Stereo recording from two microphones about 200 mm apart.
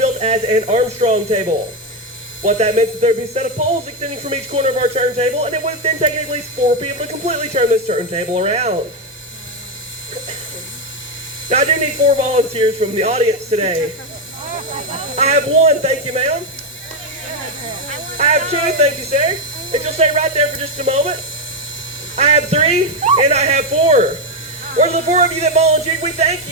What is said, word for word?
as an Armstrong table. What that meant is that there would be a set of poles extending from each corner of our turntable, and it would then take at least four people to completely turn this turntable around. Now, I do need four volunteers from the audience today. I have one, thank you, ma'am. I have two, thank you, sir. If you'll stay right there for just a moment. I have three, and I have four. Or the four of you that volunteered, we thank you.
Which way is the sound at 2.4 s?
40° right (ahead or behind).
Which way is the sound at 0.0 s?
30° right (ahead or behind).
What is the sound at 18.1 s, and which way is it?
Speech, 35° right (ahead or behind).